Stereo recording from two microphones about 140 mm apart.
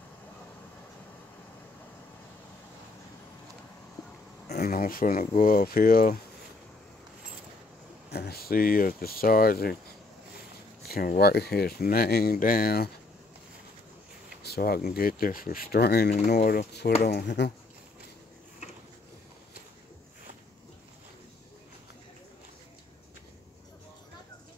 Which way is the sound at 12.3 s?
90° left.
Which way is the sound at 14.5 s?
90° left.